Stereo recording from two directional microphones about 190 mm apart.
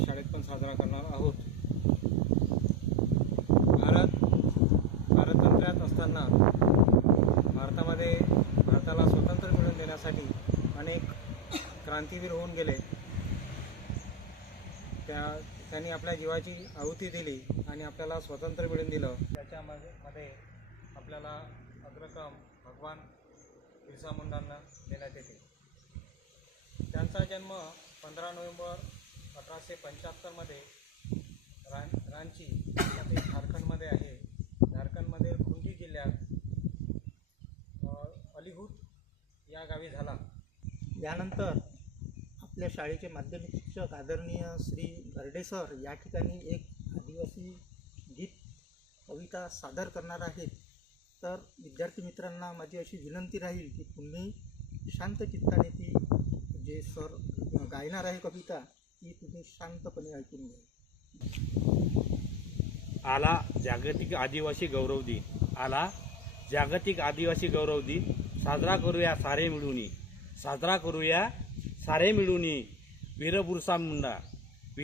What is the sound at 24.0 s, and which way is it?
Speech, 25° left (ahead or behind).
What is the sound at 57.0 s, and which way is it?
Speech, 15° left (ahead or behind).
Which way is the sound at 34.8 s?
20° left (ahead or behind).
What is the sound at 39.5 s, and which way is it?
Speech, 25° left (ahead or behind).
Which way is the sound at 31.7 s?
20° left (ahead or behind).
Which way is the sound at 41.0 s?
5° right (ahead or behind).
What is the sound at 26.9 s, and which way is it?
Speech, 25° left (ahead or behind).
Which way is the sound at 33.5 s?
25° left (ahead or behind).